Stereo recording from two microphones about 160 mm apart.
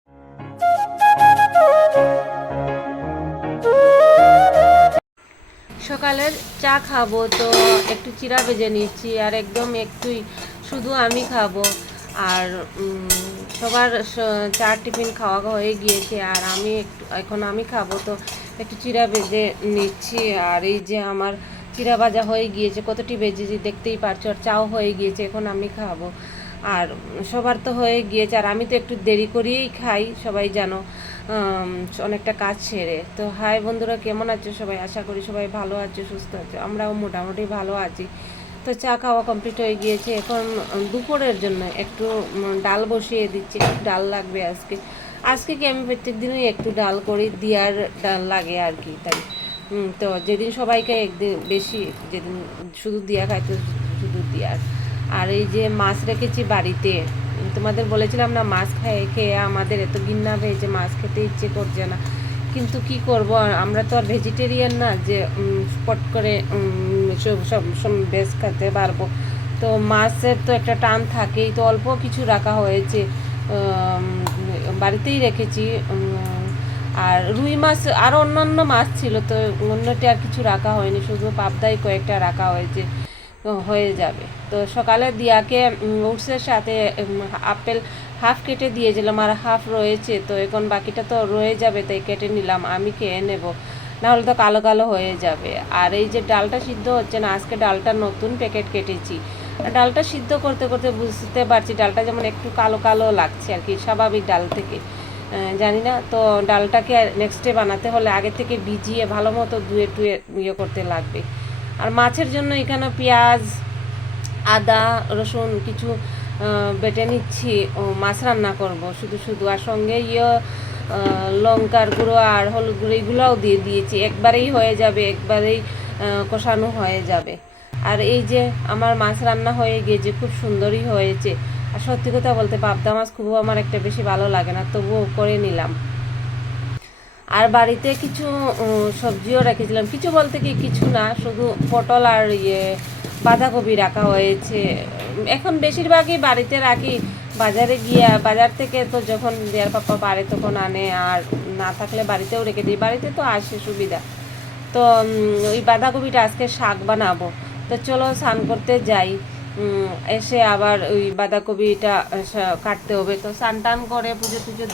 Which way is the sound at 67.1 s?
20° left (ahead or behind).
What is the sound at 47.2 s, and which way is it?
Speech, 15° left (ahead or behind).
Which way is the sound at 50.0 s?
15° left (ahead or behind).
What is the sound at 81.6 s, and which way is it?
A woman's voice, 10° left (ahead or behind).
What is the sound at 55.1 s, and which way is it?
Speech, 10° left (ahead or behind).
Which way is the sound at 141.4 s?
10° left (ahead or behind).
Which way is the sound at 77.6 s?
10° left (ahead or behind).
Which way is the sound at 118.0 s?
10° left (ahead or behind).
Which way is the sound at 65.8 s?
30° left (ahead or behind).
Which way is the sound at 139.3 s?
10° left (ahead or behind).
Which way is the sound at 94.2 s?
10° left (ahead or behind).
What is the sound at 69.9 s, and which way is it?
Speech, 10° left (ahead or behind).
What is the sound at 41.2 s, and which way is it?
Speech, 15° left (ahead or behind).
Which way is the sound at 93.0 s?
5° left (ahead or behind).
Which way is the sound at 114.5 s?
10° left (ahead or behind).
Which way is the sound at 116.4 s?
10° left (ahead or behind).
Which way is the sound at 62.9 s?
10° left (ahead or behind).